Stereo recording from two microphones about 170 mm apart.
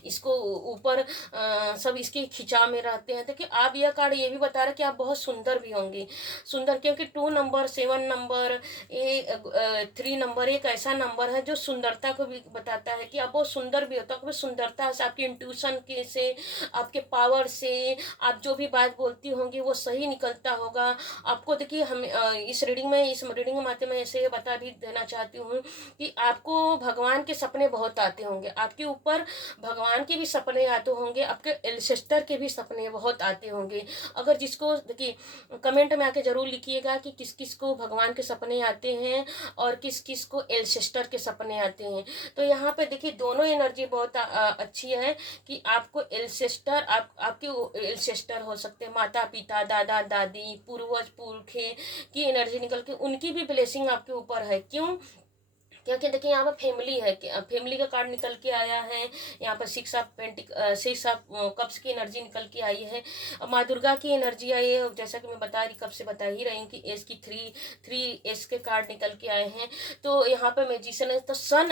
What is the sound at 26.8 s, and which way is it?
Speech, 30° right (ahead or behind).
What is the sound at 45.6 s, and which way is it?
Speech, 25° right (ahead or behind).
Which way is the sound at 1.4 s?
25° right (ahead or behind).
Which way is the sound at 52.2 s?
30° right (ahead or behind).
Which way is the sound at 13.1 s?
30° right (ahead or behind).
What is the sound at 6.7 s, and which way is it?
Speech, 30° right (ahead or behind).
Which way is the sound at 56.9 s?
25° right (ahead or behind).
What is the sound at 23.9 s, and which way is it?
Speech, 30° right (ahead or behind).